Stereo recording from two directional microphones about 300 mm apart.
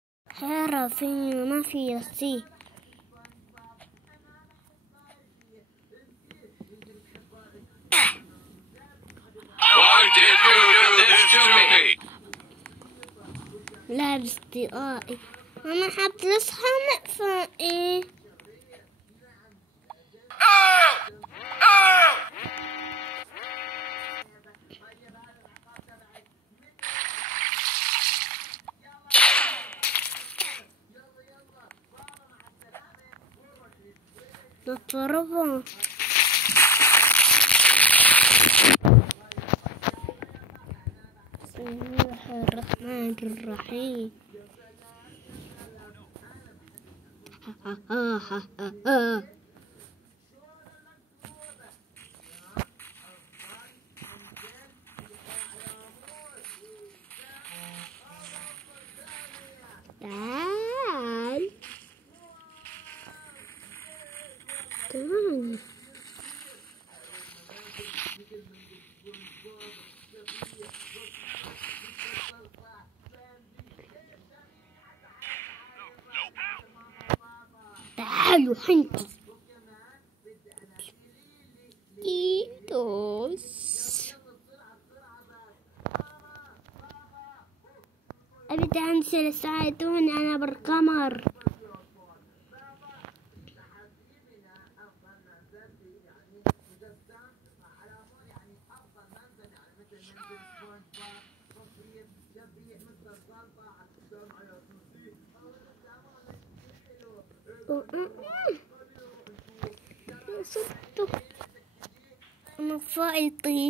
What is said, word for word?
Harafin fiirsi. Why did you do this to me? لا باصطئائي. أنا حاب لصحى نقفائي. نضربها. بسم الله الرحمن الرحيم. ها ها ها ها. تعال تعال تعالوا حنطة كيتوس. أبي أنزل ساعدوني أنا بالقمر. صدق أنا فايطي.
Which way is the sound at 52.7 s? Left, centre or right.
Centre.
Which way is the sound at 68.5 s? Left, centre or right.
Centre.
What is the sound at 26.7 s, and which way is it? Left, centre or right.
Water, right.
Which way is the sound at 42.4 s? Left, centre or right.
Centre.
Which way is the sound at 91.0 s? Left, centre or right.
Centre.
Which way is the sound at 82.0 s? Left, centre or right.
Centre.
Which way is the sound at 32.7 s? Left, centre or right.
Centre.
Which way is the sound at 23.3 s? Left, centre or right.
Left.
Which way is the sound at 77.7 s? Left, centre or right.
Centre.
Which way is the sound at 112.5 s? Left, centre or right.
Centre.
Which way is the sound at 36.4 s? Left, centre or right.
Centre.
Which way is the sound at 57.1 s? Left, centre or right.
Centre.